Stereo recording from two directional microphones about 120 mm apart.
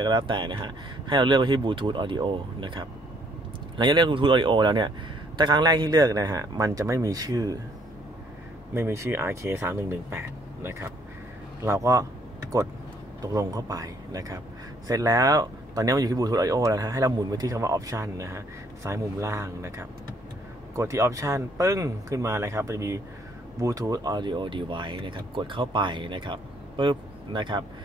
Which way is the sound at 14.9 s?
30° right (ahead or behind).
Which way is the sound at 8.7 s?
20° right (ahead or behind).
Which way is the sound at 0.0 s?
40° right (ahead or behind).